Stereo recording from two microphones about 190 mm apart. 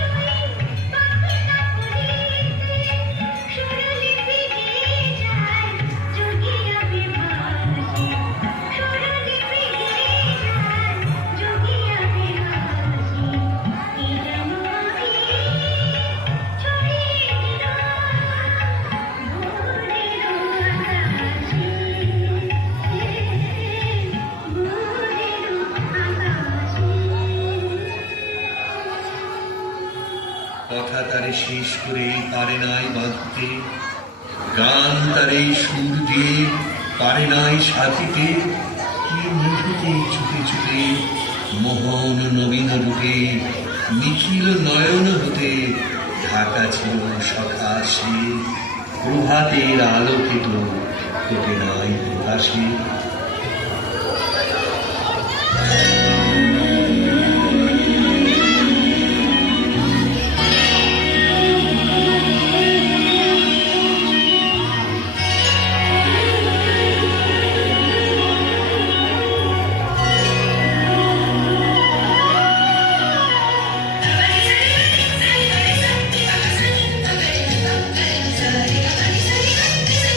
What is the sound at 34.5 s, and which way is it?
A man's voice, 65° right (ahead or behind).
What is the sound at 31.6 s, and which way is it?
A man's voice, 65° right (ahead or behind).